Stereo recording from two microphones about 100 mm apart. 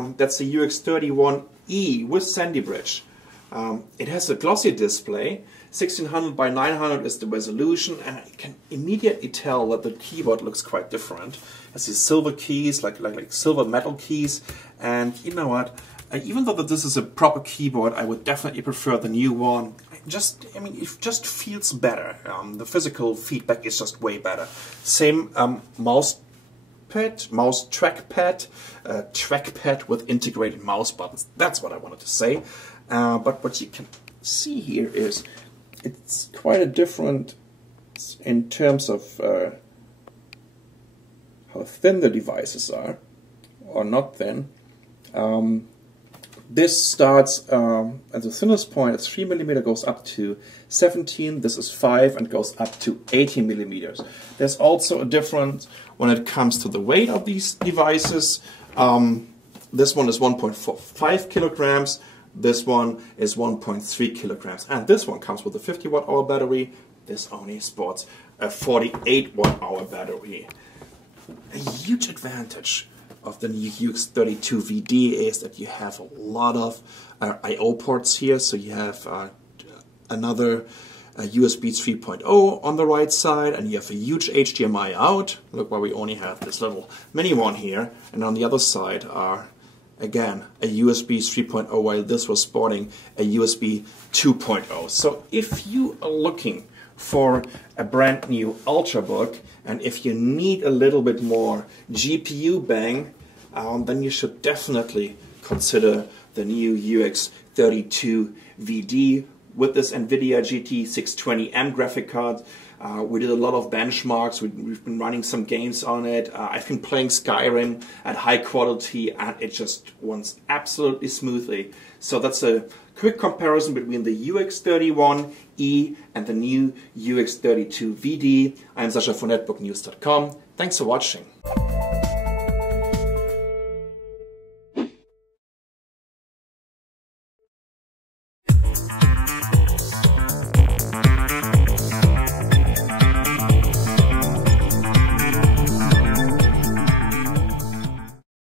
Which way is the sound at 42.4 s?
35° left (ahead or behind).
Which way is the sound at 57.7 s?
35° left (ahead or behind).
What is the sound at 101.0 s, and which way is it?
Speech, 35° left (ahead or behind).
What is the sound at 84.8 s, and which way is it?
Speech, 35° left (ahead or behind).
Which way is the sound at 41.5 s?
40° left (ahead or behind).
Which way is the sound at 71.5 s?
30° left (ahead or behind).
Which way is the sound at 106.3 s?
30° left (ahead or behind).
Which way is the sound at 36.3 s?
45° left (ahead or behind).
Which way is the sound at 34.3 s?
45° left (ahead or behind).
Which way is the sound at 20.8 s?
35° left (ahead or behind).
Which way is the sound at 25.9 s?
35° left (ahead or behind).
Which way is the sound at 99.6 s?
35° left (ahead or behind).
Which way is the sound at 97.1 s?
20° left (ahead or behind).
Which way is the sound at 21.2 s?
35° left (ahead or behind).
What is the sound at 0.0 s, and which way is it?
Speech, 30° left (ahead or behind).